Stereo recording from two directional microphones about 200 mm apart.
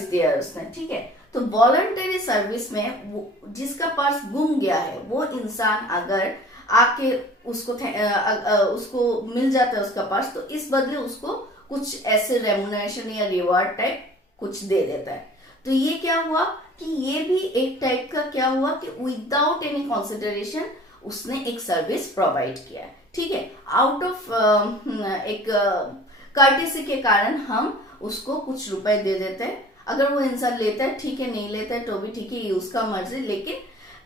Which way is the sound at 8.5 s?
15° left (ahead or behind).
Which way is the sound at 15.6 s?
15° left (ahead or behind).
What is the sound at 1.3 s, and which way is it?
A woman's voice, 20° left (ahead or behind).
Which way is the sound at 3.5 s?
15° left (ahead or behind).